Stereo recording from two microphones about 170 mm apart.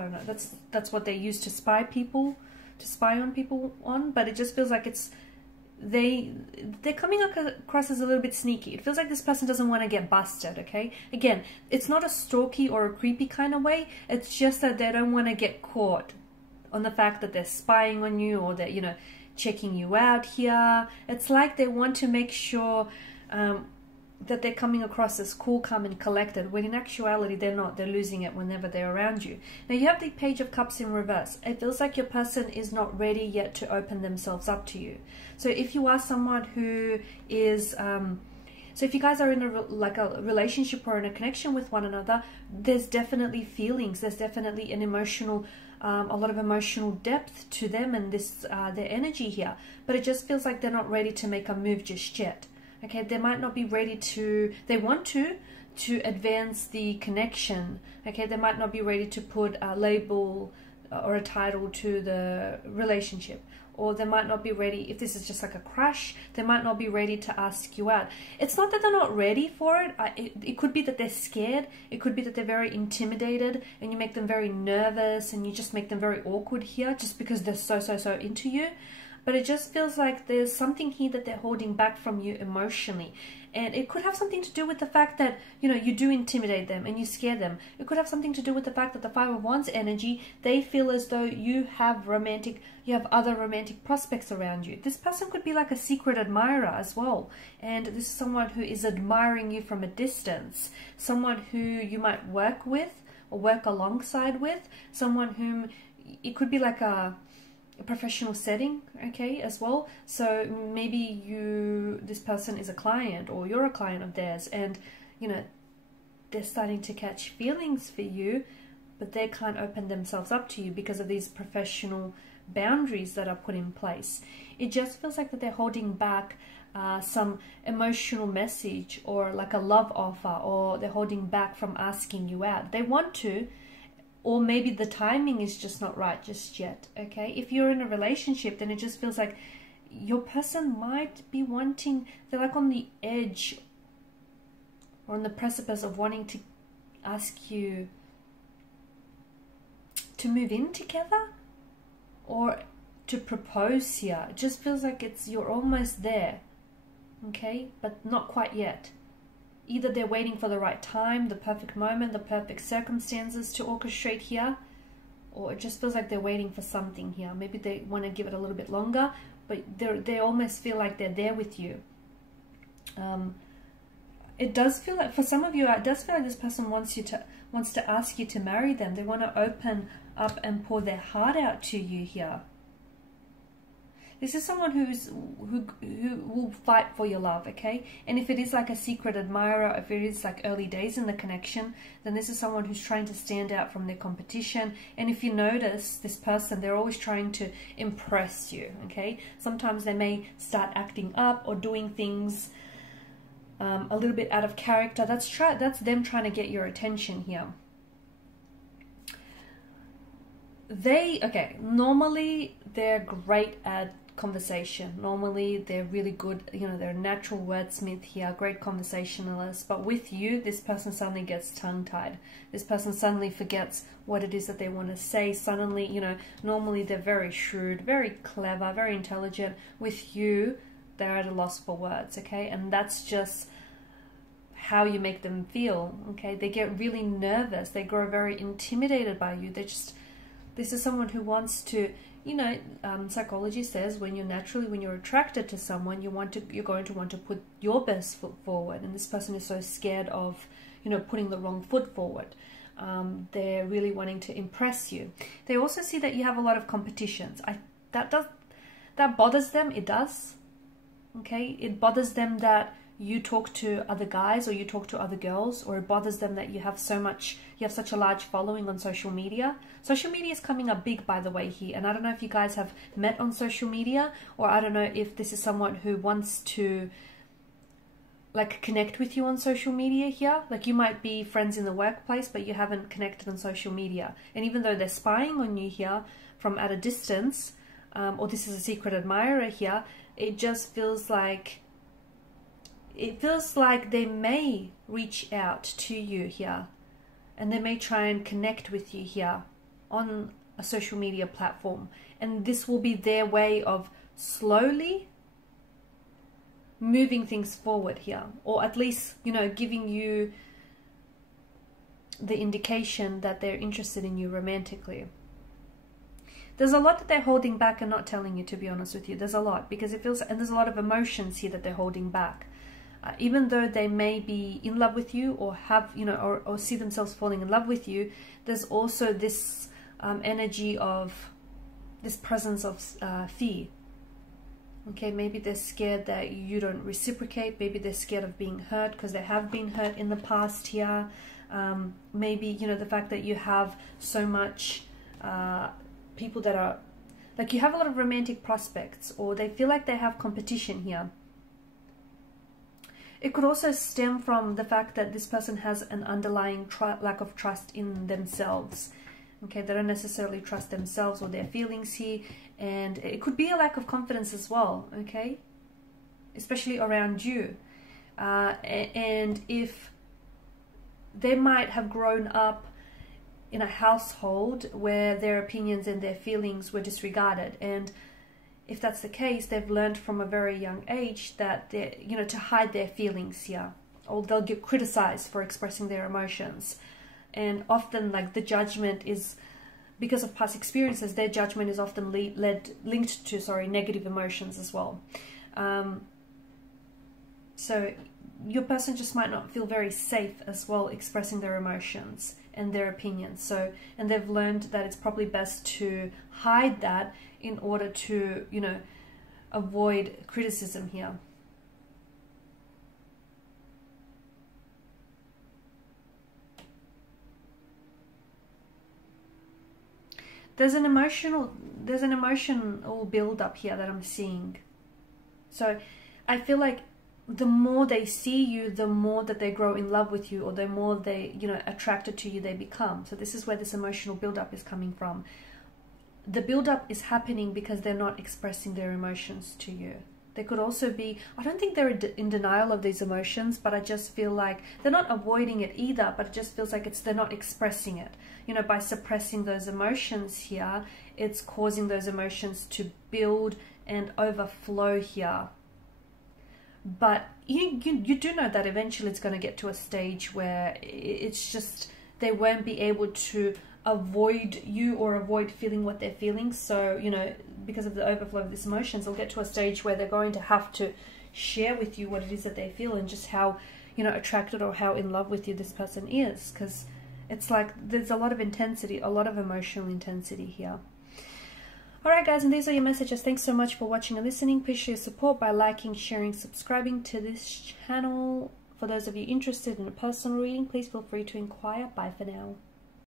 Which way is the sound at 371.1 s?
50° left (ahead or behind).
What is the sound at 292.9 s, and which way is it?
A woman's voice, 45° left (ahead or behind).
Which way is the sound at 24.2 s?
45° left (ahead or behind).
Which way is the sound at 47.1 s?
50° left (ahead or behind).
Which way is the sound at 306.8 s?
45° left (ahead or behind).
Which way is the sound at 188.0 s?
55° left (ahead or behind).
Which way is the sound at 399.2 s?
50° left (ahead or behind).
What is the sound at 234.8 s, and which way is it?
A woman's voice, 50° left (ahead or behind).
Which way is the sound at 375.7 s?
50° left (ahead or behind).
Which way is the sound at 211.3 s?
50° left (ahead or behind).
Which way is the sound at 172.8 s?
45° left (ahead or behind).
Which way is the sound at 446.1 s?
55° left (ahead or behind).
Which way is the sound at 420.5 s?
50° left (ahead or behind).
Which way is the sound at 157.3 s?
50° left (ahead or behind).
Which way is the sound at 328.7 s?
50° left (ahead or behind).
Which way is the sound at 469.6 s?
25° left (ahead or behind).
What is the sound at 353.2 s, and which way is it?
A woman's voice, 55° left (ahead or behind).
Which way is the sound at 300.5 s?
45° left (ahead or behind).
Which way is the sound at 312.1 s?
45° left (ahead or behind).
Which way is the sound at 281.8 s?
50° left (ahead or behind).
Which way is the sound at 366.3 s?
50° left (ahead or behind).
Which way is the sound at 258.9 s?
50° left (ahead or behind).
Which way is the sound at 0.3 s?
45° left (ahead or behind).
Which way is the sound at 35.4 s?
45° left (ahead or behind).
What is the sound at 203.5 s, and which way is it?
A woman's voice, 40° left (ahead or behind).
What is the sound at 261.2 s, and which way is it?
Speech, 45° left (ahead or behind).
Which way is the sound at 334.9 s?
50° left (ahead or behind).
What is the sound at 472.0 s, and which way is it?
A woman's voice, 40° left (ahead or behind).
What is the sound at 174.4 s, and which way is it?
A woman's voice, 50° left (ahead or behind).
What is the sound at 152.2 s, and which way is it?
A woman's voice, 50° left (ahead or behind).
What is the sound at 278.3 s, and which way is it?
Speech, 45° left (ahead or behind).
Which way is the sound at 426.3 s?
50° left (ahead or behind).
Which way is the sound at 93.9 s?
45° left (ahead or behind).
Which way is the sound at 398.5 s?
45° left (ahead or behind).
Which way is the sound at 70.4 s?
50° left (ahead or behind).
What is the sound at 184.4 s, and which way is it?
A woman's voice, 50° left (ahead or behind).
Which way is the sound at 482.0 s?
45° left (ahead or behind).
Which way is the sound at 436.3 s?
50° left (ahead or behind).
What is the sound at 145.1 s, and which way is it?
A woman's voice, 50° left (ahead or behind).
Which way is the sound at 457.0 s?
45° left (ahead or behind).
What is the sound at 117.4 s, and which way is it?
Speech, 45° left (ahead or behind).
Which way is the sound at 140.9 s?
45° left (ahead or behind).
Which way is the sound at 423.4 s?
50° left (ahead or behind).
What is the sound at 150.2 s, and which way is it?
A woman's voice, 50° left (ahead or behind).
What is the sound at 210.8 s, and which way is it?
A woman's voice, 50° left (ahead or behind).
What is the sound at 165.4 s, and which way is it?
A woman's voice, 45° left (ahead or behind).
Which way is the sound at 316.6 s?
50° left (ahead or behind).